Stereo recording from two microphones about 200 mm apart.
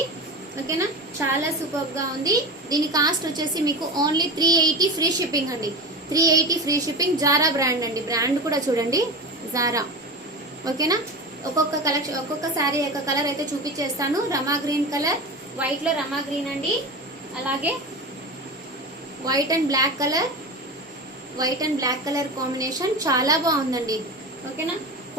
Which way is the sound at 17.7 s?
10° right (ahead or behind).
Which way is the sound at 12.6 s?
15° right (ahead or behind).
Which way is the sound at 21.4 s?
15° right (ahead or behind).